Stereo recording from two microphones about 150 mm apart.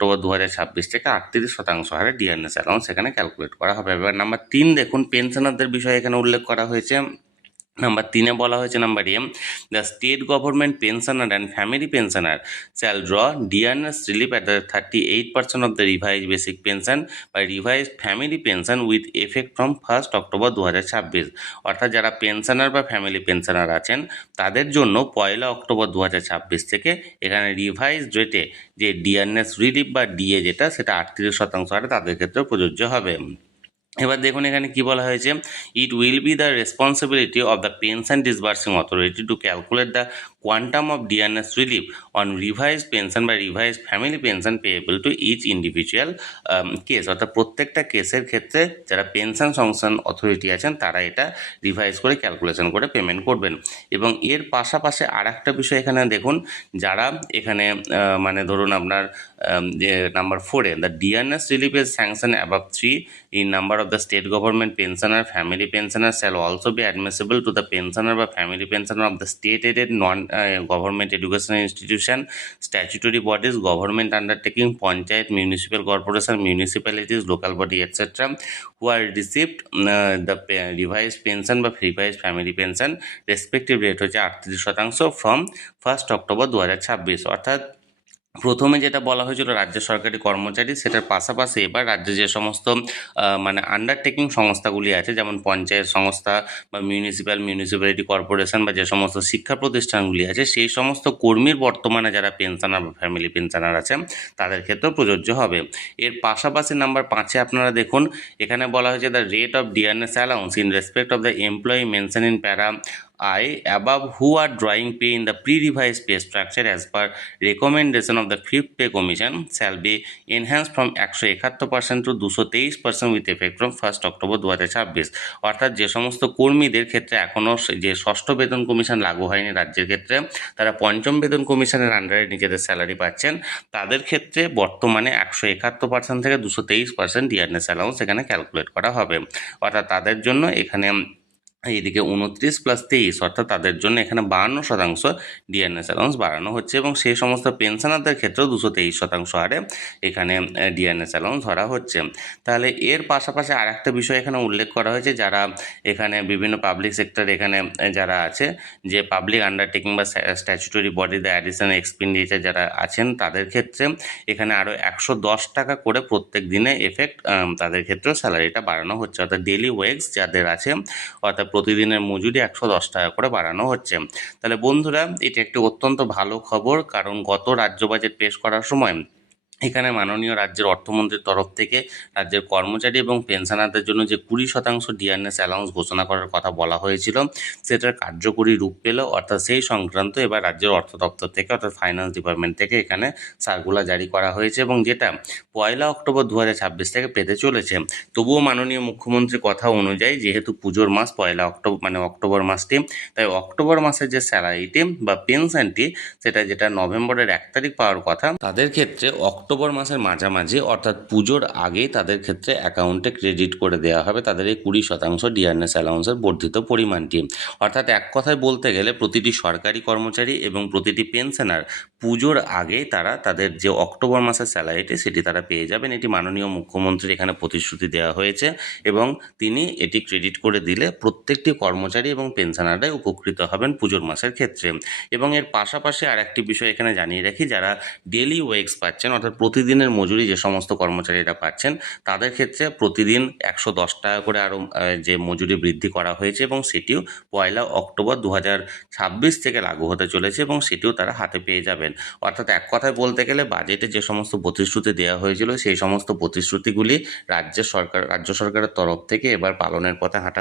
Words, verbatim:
October দু হাজার ছাব্বিশ থেকে আটত্রিশ শতাংশ হারে ডিআরএস অ্যালাউন্স এখানে ক্যালকুলেট করা হবে। এবার নাম্বার তিন দেখুন, পেনশনারদের বিষয়ে এখানে উল্লেখ করা হয়েছে। নাম্বার তিনে বলা হয়েছে number M, the state government pensioner and family pensioner shall draw DRS relief at the thirty eight percent of the revise basic pension বা revise family pension with effect from first October দু হাজার ছাব্বিশ। অর্থাৎ যারা pensioner বা family pensioner আছেন তাদের জন্য পয়লা অক্টোবর দু হাজার ছাব্বিশ থেকে এখানে রিভাইজ রেটে যে ডিআরএস রিলিফ বা ডিএ যেটা সেটা আটত্রিশ শতাংশ হারে তাদের ক্ষেত্রে প্রযোজ্য হবে। এবার দেখুন এখানে কি বলা হয়েছে, it will be the responsibility of the pension disbursing authority to calculate the quantum of DRS relief on revise pension বা revise family pension payable two each individual case. অর্থাৎ প্রত্যেকটা কেসের ক্ষেত্রে যারা পেনশন সংস্থান অথরিটি আছেন তারা এটা রিভাইজ করে ক্যালকুলেশন করে পেমেন্ট করবেন। এবং এর পাশাপাশি আর একটা বিষয় এখানে দেখুন, যারা এখানে মানে ধরুন আপনার যে নাম্বার ফোরে the DRS relief is sanction above three in number of the state government pensioner family pensioner shall also be admissible to the pensioner or family pensioner of the state aided non uh, government educational institution, statutory bodies, government undertaking, panchayat, municipal corporation, municipalities, local body etc who are received uh, the revised pension বা revised family pension respective rate হচ্ছে আটত্রিশ শতাংশ from first October দু হাজার ছাব্বিশ। অর্থাৎ প্রথমে যেটা বলা হয়েছিল রাজ্য সরকারি কর্মচারী, সেটার পাশাপাশি এবার রাজ্যে যে সমস্ত মানে আন্ডারটেকিং সংস্থাগুলি আছে যেমন পঞ্চায়েত সংস্থা বা মিউনিসিপ্যাল মিউনিসিপ্যালিটি কর্পোরেশন বা যে সমস্ত শিক্ষা প্রতিষ্ঠানগুলি আছে সেই সমস্ত কর্মীর বর্তমানে যারা পেনশনার বা ফ্যামিলি পেনশনার আছে তাদের ক্ষেত্রেও প্রযোজ্য হবে। এর পাশাপাশি নাম্বার পাঁচে আপনারা দেখুন এখানে বলা হয়েছে the rate of DRS allowance in respect of the employee mention in প্যারা I above who are drawing pay in the pre-revised pay structure as per recommendation of the fifth pay commission shall be enhanced from একশো একাত্তর percent to দুশো তেইশ percent with effect from first October দু হাজার ছাব্বিশ। অর্থাৎ যে সমস্ত কর্মীদের ক্ষেত্রে এখনও যে ষষ্ঠ বেতন কমিশন লাগু হয়নি রাজ্যের ক্ষেত্রে, তারা পঞ্চম বেতন কমিশনের আন্ডারে নিজেদের স্যালারি পাচ্ছেন, তাদের ক্ষেত্রে বর্তমানে একশো একাত্তর পার্সেন্ট থেকে দুশো তেইশ পার্সেন্ট ডিআরএস অ্যালাউন্স এখানে ক্যালকুলেট করা হবে। অর্থাৎ তাদের জন্য এখানে এইদিকে উনত্রিশ প্লাস তেইশ অর্থাৎ তাদের জন্য এখানে বাহান্ন শতাংশ ডিআরএস অ্যালাউন্স বাড়ানো হচ্ছে এবং সেই সমস্ত পেনশনারদের ক্ষেত্রেও দুশো তেইশ শতাংশ হারে এখানে ডিআরএস অ্যালাউন্স ধরা হচ্ছে। তাহলে এর পাশাপাশি আর একটা বিষয় এখানে উল্লেখ করা হয়েছে, যারা এখানে বিভিন্ন পাবলিক সেক্টর এখানে যারা আছে যে পাবলিক আন্ডারটেকিং বা স্ট্যাচুটরি বডিতে অ্যাডিশনাল এক্সপেন্ডিচার যারা আছেন তাদের ক্ষেত্রে এখানে আরও একশো দশ টাকা করে প্রত্যেক দিনে এফেক্ট তাদের ক্ষেত্রেও স্যালারিটা বাড়ানো হচ্ছে। অর্থাৎ ডেলি ওয়েজ যাদের আছে অর্থাৎ প্রতিদিনের মজুরি একশো দশ টাকা করে বাড়ানো হচ্ছে। তাহলে বন্ধুরা এটা একটি অত্যন্ত ভালো খবর, কারণ গত রাজ্য বাজেট পেশ করার সময় এখানে মাননীয় রাজ্যের অর্থমন্ত্রীর তরফ থেকে রাজ্যের কর্মচারী এবং পেনশনারদের জন্য যে কুড়ি শতাংশ ডিআরএস অ্যালাউন্স ঘোষণা করার কথা বলা হয়েছিল সেটার কার্যকরী রূপ পেল। অর্থাৎ সেই সংক্রান্ত এবার রাজ্যের অর্থ দপ্তর থেকে অর্থাৎ ফাইন্যান্স ডিপার্টমেন্ট থেকে এখানে সার্কুলার জারি করা হয়েছে এবং যেটা পয়লা অক্টোবর দু হাজার ছাব্বিশ থেকে পেতে চলেছে। তবুও মাননীয় মুখ্যমন্ত্রীর কথা অনুযায়ী যেহেতু পুজোর মাস পয়লা অক্টোবর মানে অক্টোবর মাসটি, তাই অক্টোবর মাসের যে স্যালারিটি বা পেনশনটি সেটা যেটা নভেম্বরের এক তারিখ পাওয়ার কথা তাদের ক্ষেত্রে অক্টোবর মাসের মাঝামাঝি অর্থাৎ পুজোর আগেই তাদের ক্ষেত্রে অ্যাকাউন্টে ক্রেডিট করে দেওয়া হবে তাদের এই কুড়ি শতাংশ ডিআরএস অ্যালাউন্সের বর্ধিত পরিমাণটি। অর্থাৎ এক কথায় বলতে গেলে প্রতিটি সরকারি কর্মচারী এবং প্রতিটি পেনশনার পুজোর আগেই তারা তাদের যে অক্টোবর মাসের স্যালারিটি সেটি তারা পেয়ে যাবেন। এটি মাননীয় মুখ্যমন্ত্রীর এখানে প্রতিশ্রুতি দেওয়া হয়েছে এবং তিনি এটি ক্রেডিট করে দিলে প্রত্যেকটি কর্মচারী এবং পেনশনাররাই উপকৃত হবেন পুজোর মাসের ক্ষেত্রে। এবং এর পাশাপাশি আর একটি বিষয় এখানে জানিয়ে রাখি, যারা ডেলি ওয়েজ পাচ্ছেন অর্থাৎ প্রতিদিনের মজুরি যে সমস্ত কর্মচারীরা পাচ্ছেন তাদের ক্ষেত্রে প্রতিদিন একশো দশ টাকা করে আরও যে মজুরি বৃদ্ধি করা হয়েছে এবং সেটিও পয়লা অক্টোবর দু হাজার ছাব্বিশ থেকে লাগু হতে চলেছে এবং সেটিও তারা হাতে পেয়ে যাবেন। অর্থাৎ এক কথায় বলতে গেলে বাজেটে যে সমস্ত প্রতিশ্রুতি দেওয়া হয়েছিল সেই সমস্ত প্রতিশ্রুতিগুলি রাজ্য সরকার রাজ্য সরকারের তরফ থেকে এবার পালনের পথে হাঁটা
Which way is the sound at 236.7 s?
25° right (ahead or behind).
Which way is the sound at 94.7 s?
10° right (ahead or behind).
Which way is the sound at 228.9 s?
20° right (ahead or behind).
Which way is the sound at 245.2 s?
25° right (ahead or behind).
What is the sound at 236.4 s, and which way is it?
Speech, 20° right (ahead or behind).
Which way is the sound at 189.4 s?
15° right (ahead or behind).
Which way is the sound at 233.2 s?
20° right (ahead or behind).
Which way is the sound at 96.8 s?
5° right (ahead or behind).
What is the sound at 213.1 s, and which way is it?
Speech, 45° right (ahead or behind).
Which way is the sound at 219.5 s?
45° right (ahead or behind).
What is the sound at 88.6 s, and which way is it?
Speech, 20° right (ahead or behind).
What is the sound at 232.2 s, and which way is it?
Speech, 30° right (ahead or behind).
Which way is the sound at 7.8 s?
15° right (ahead or behind).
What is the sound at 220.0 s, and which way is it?
Speech, 25° right (ahead or behind).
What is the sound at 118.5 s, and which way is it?
Speech, 15° right (ahead or behind).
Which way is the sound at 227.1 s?
30° right (ahead or behind).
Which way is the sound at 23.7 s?
20° right (ahead or behind).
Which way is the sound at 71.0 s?
15° right (ahead or behind).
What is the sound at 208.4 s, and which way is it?
Speech, 55° right (ahead or behind).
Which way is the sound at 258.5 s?
25° right (ahead or behind).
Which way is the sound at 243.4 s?
35° right (ahead or behind).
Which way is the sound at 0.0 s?
15° right (ahead or behind).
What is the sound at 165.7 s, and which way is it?
Speech, 15° right (ahead or behind).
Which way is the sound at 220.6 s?
15° right (ahead or behind).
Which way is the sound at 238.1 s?
35° right (ahead or behind).